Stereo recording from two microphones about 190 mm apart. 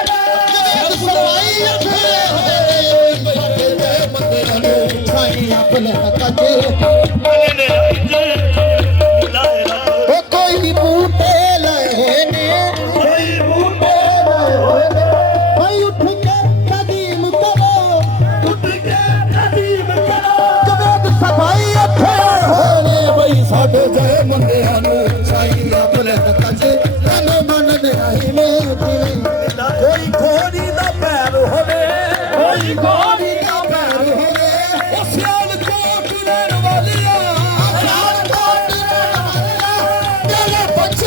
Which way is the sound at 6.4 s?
10° left (ahead or behind).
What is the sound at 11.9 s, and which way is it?
Music, 60° right (ahead or behind).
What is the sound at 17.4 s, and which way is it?
Music, 30° left (ahead or behind).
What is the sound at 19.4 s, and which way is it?
Music, 40° left (ahead or behind).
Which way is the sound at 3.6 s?
45° left (ahead or behind).